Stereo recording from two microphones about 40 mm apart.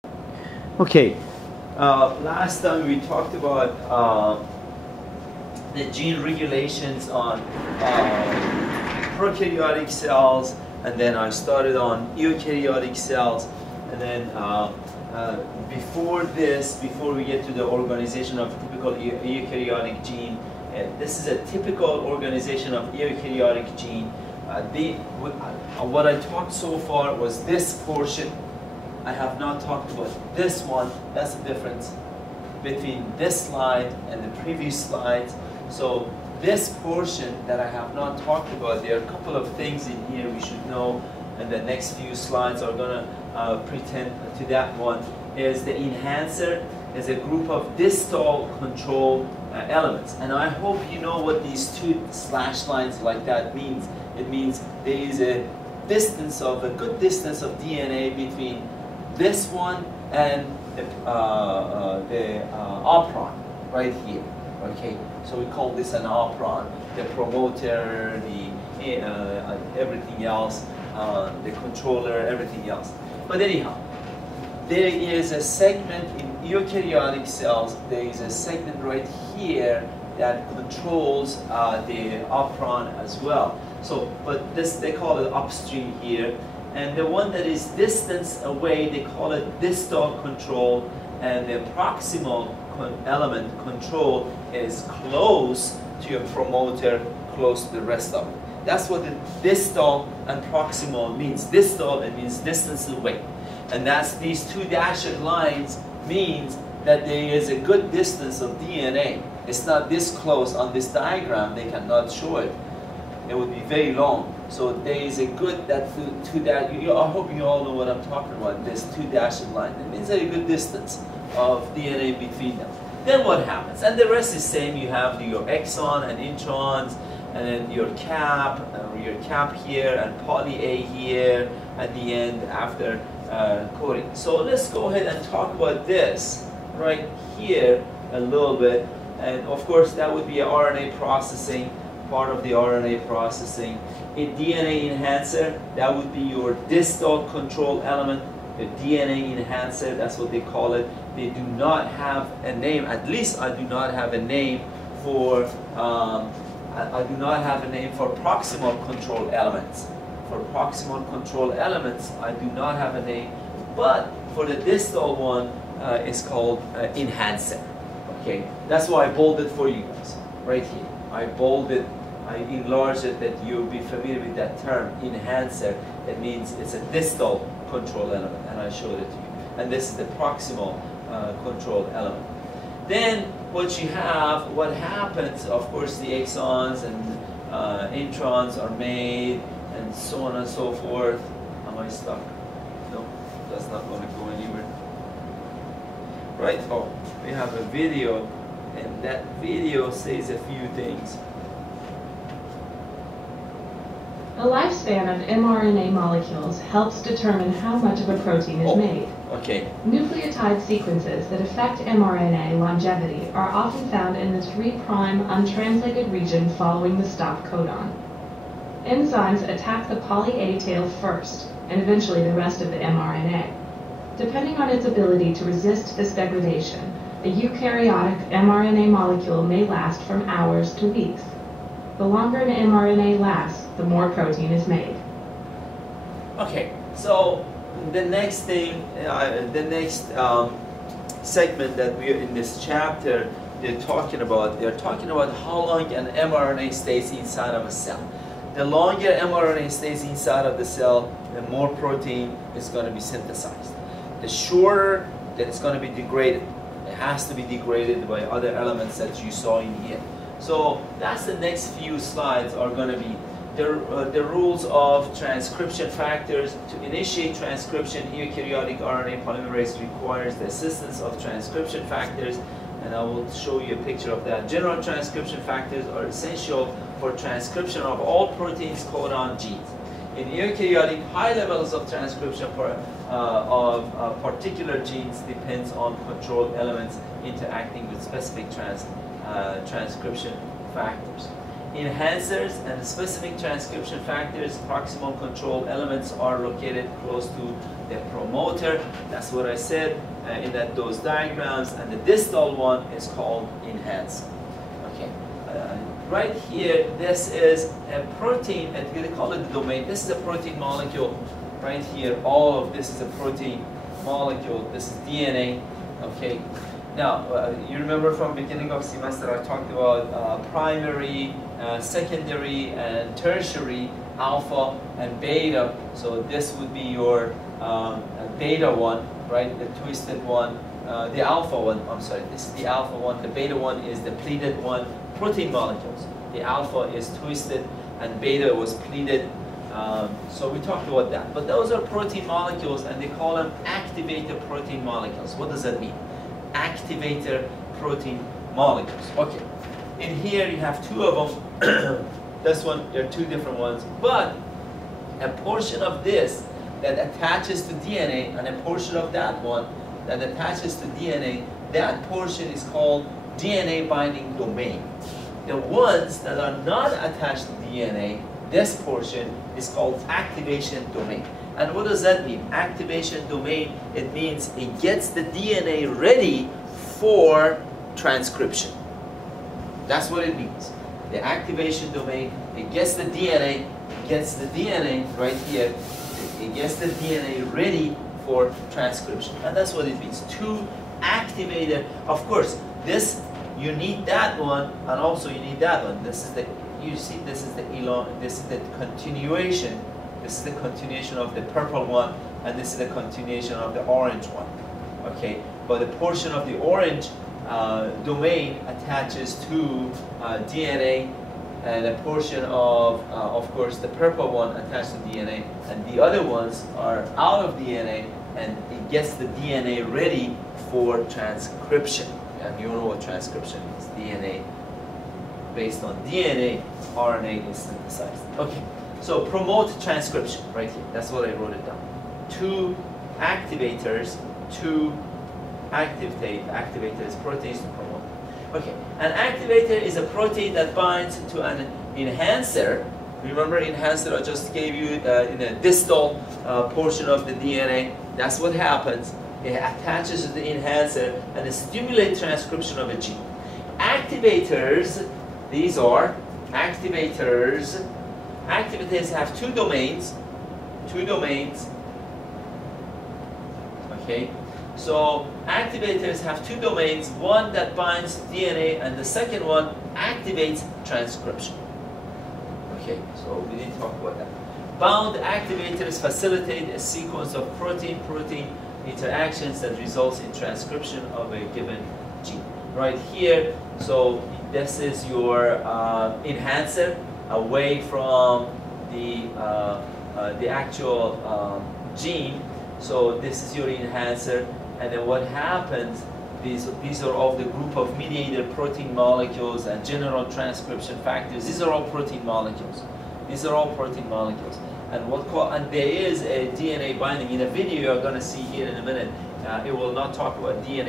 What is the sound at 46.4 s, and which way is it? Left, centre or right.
Speech, centre.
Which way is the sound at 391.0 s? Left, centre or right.
Centre.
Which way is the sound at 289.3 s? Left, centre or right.
Centre.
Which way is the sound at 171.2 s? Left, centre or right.
Centre.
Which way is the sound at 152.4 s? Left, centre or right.
Centre.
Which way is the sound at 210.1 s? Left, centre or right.
Centre.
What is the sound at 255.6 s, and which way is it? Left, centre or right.
Speech, centre.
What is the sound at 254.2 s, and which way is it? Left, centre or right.
Speech, centre.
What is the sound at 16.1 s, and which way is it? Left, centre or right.
A man's voice, centre.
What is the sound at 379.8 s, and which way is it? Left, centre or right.
A man's voice, centre.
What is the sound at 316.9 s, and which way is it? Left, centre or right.
A man's voice, centre.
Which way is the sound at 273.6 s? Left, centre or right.
Centre.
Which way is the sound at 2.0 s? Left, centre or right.
Centre.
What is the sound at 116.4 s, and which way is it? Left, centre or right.
A man's voice, centre.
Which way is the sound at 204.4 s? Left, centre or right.
Centre.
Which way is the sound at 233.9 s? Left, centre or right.
Centre.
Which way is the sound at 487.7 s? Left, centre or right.
Centre.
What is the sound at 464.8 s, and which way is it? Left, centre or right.
Speech, centre.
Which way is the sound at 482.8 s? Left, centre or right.
Centre.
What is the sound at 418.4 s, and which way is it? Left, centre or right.
A man's voice, centre.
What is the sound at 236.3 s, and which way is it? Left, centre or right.
Speech, centre.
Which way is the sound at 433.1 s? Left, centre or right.
Centre.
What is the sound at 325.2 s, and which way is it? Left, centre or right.
A man's voice, centre.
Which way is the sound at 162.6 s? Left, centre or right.
Centre.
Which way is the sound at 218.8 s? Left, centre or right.
Centre.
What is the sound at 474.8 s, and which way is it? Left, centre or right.
Speech, centre.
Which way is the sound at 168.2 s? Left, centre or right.
Centre.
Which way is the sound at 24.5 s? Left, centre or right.
Centre.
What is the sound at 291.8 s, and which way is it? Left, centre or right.
A man's voice, centre.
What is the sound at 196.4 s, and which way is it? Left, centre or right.
A man's voice, centre.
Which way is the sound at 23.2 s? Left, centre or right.
Centre.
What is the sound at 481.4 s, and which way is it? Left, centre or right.
Speech, centre.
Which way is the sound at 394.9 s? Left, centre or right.
Centre.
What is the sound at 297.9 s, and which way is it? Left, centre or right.
A man's voice, centre.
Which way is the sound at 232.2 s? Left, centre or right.
Centre.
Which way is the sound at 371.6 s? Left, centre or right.
Centre.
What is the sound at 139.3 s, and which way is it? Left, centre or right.
Speech, centre.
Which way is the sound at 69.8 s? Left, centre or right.
Centre.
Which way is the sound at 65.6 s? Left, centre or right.
Centre.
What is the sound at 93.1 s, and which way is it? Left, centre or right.
Speech, centre.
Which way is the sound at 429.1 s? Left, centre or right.
Centre.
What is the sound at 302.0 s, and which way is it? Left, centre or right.
A man's voice, centre.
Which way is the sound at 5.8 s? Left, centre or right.
Centre.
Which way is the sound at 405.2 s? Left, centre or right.
Centre.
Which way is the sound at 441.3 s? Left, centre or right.
Centre.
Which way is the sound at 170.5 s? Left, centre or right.
Left.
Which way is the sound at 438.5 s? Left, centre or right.
Centre.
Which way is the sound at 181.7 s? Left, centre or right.
Centre.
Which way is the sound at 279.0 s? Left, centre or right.
Centre.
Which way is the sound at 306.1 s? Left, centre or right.
Centre.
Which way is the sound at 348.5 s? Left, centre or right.
Centre.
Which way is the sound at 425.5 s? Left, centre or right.
Centre.